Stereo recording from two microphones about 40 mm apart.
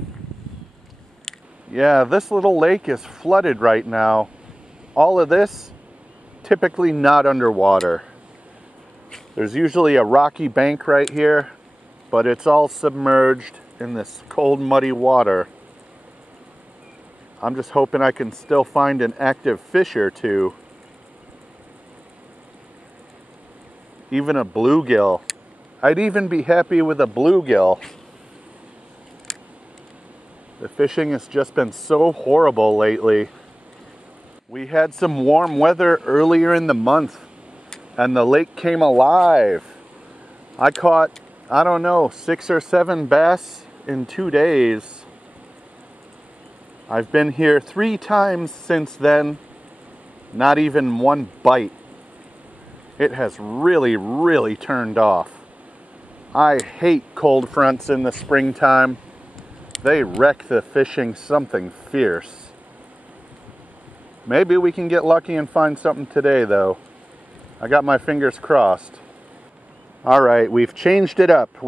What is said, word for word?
Yeah, this little lake is flooded right now. All of this, typically not underwater. There's usually a rocky bank right here, but it's all submerged in this cold, muddy water. I'm just hoping I can still find an active fish or two. Even a bluegill. I'd even be happy with a bluegill. The fishing has just been so horrible lately. We had some warm weather earlier in the month and the lake came alive. I caught, I don't know, six or seven bass in two days. I've been here three times since then, not even one bite. It has really, really turned off. I hate cold fronts in the springtime. They wreck the fishing something fierce. Maybe we can get lucky and find something today though. I got my fingers crossed. All right, we've changed it up.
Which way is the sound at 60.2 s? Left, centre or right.
Centre.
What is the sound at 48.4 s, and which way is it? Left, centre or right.
Speech, centre.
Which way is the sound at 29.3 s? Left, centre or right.
Centre.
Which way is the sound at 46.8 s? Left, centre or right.
Centre.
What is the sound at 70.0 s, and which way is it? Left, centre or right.
Speech, centre.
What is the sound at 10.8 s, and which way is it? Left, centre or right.
Speech, centre.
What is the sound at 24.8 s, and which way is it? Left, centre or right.
Speech, centre.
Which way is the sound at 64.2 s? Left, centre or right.
Centre.